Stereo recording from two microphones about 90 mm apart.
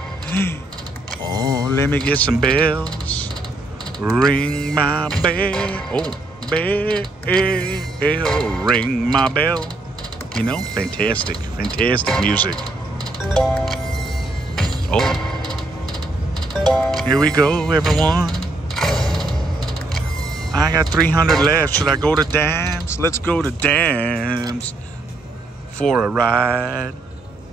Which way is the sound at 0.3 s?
25° left (ahead or behind).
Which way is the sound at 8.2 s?
5° left (ahead or behind).